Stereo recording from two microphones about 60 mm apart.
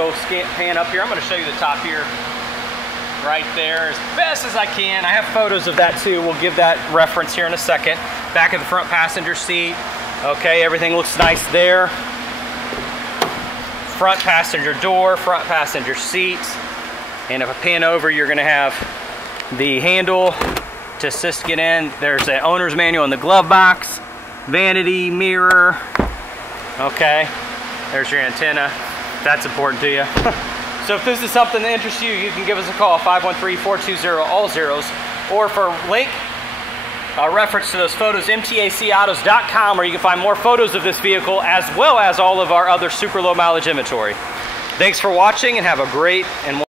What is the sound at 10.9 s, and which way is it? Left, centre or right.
Speech, left.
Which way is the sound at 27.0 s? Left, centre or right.
Centre.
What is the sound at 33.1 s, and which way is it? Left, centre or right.
Speech, centre.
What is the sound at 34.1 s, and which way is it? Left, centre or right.
Speech, centre.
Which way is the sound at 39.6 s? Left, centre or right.
Centre.